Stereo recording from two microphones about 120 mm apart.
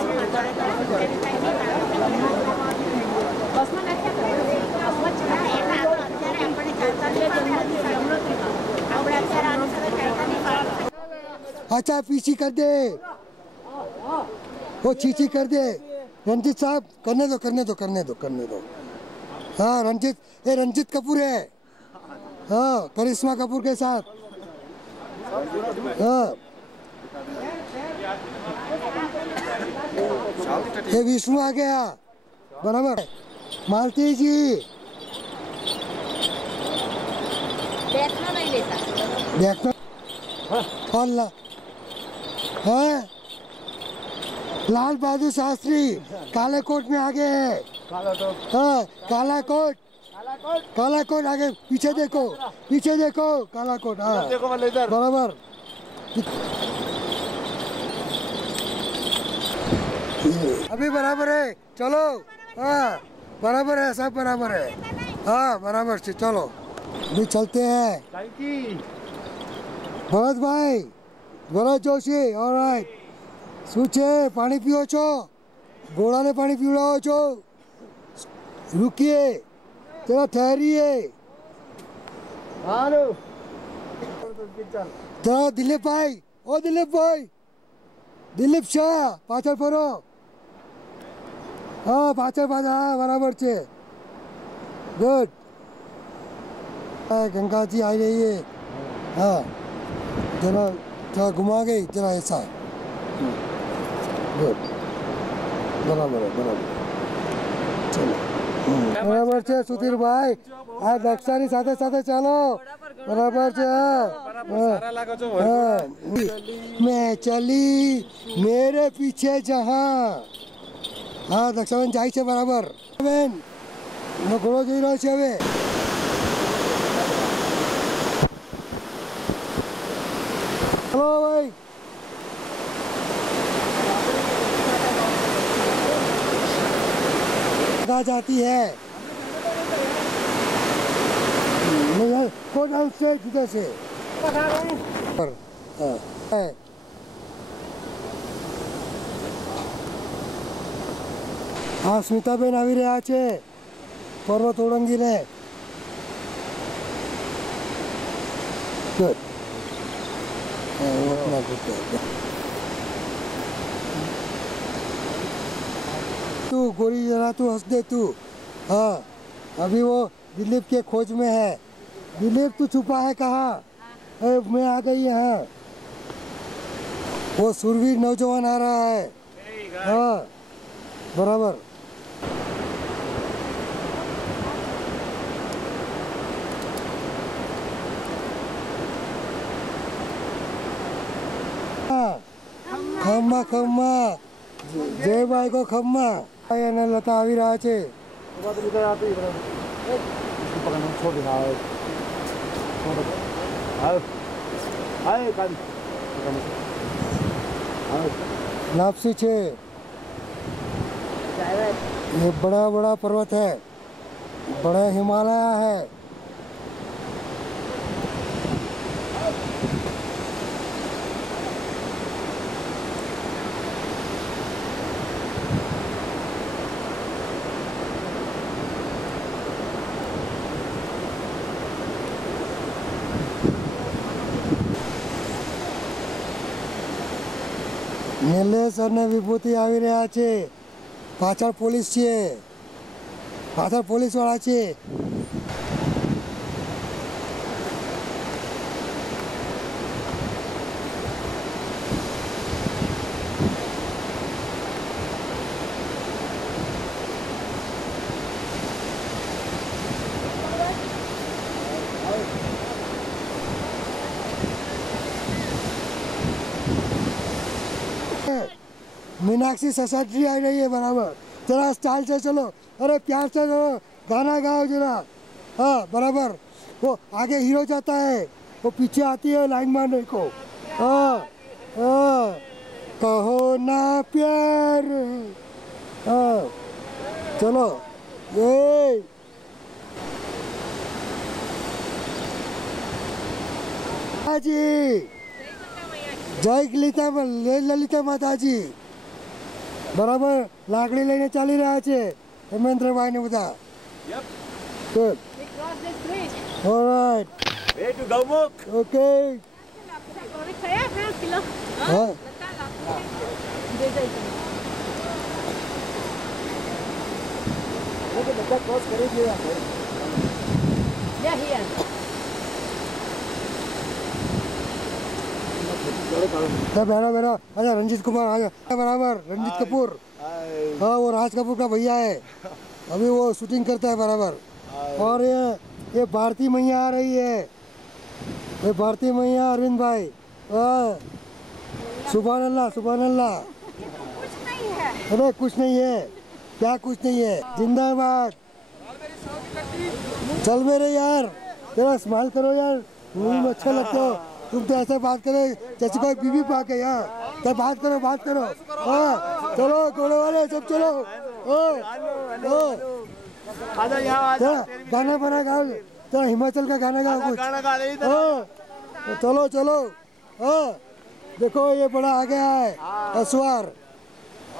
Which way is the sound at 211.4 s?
15° left (ahead or behind).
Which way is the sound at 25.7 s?
10° left (ahead or behind).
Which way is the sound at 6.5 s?
25° left (ahead or behind).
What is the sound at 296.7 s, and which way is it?
Speech, 5° right (ahead or behind).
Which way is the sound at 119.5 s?
35° left (ahead or behind).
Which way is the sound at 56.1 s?
5° left (ahead or behind).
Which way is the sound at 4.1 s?
25° left (ahead or behind).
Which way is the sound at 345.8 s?
30° left (ahead or behind).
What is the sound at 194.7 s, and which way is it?
Speech, centre (ahead or behind).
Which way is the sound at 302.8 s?
40° left (ahead or behind).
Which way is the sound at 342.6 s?
30° left (ahead or behind).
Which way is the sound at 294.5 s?
35° left (ahead or behind).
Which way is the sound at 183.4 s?
15° left (ahead or behind).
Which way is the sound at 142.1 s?
30° left (ahead or behind).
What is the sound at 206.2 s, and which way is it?
Ocean, 20° left (ahead or behind).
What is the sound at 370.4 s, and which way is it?
Speech, 5° right (ahead or behind).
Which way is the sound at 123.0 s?
Centre (ahead or behind).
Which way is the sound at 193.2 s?
25° left (ahead or behind).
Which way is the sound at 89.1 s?
30° left (ahead or behind).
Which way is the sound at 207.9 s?
20° left (ahead or behind).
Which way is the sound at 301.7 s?
55° left (ahead or behind).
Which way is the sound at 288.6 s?
60° left (ahead or behind).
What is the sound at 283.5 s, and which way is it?
Speech, 50° left (ahead or behind).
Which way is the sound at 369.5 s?
25° left (ahead or behind).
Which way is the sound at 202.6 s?
10° left (ahead or behind).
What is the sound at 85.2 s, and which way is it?
Speech, 5° right (ahead or behind).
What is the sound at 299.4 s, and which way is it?
Waves, 5° left (ahead or behind).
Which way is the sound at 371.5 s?
35° left (ahead or behind).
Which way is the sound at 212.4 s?
40° left (ahead or behind).